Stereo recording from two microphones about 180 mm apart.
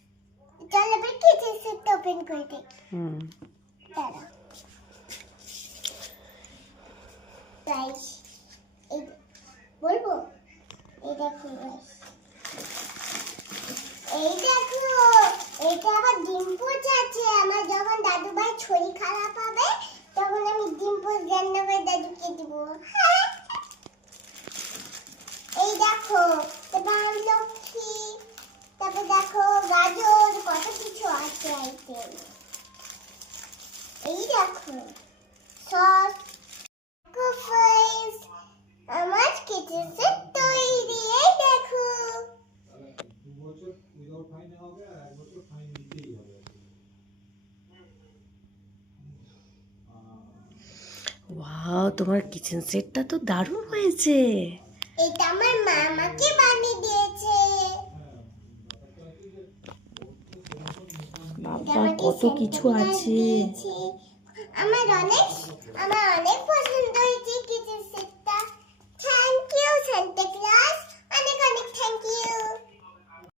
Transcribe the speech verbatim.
चलो बेटी जैसे ओपन कर दे। हम्म चलो गाइस এই বলবো এই দেখো গাইস এই দেখো এটা আবার ডিম পোচ আছে। আমার যখন দাদু ভাই শরীর খারাপ হবে তখন আমি ডিম পোচ রান্না করে দাদুকে দেব। হ্যাঁ এই দেখো এবার লক্ষ্মী তারপর দেখো গাজর কত কিছু আছে আইটেম। এই দেখো সস গাইস আমার কিচেন সেট তৈরি। এই দেখো দু বছর উইদাউট ফাইন হবে আর এক বছর ফাইন দিতেই হবে। ওয়াও তোমার কিচেন সেটটা তো দারুণ হয়েছে। এটা আমার মা আমাকে বানিয়ে দিয়েছে। বাবা কত কিছু আছে। আমার অনেক আমার অনেক পছন্দ হয়েছে কিচেন সেটটা। থ্যাংক ইউ সান্তা ক্লজ, অনেক অনেক থ্যাংক ইউ।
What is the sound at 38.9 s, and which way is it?
Babbling, 15° left (ahead or behind).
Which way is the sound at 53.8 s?
10° left (ahead or behind).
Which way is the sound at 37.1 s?
20° left (ahead or behind).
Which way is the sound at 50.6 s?
20° left (ahead or behind).